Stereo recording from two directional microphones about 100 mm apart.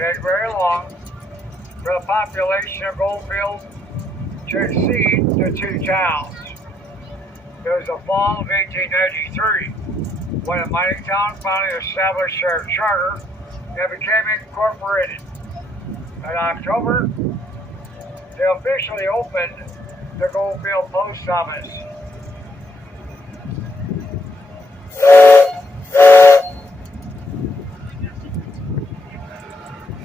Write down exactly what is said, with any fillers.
Been very long. For the population of Goldfield to exceed the two towns. It was the fall of eighteen ninety-three when the mighty town finally established their charter and became incorporated. In October, they officially opened the Goldfield Post Office.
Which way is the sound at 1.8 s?
20° left (ahead or behind).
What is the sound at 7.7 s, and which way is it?
Speech, 20° left (ahead or behind).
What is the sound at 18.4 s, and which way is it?
Speech, 20° left (ahead or behind).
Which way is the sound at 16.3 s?
20° left (ahead or behind).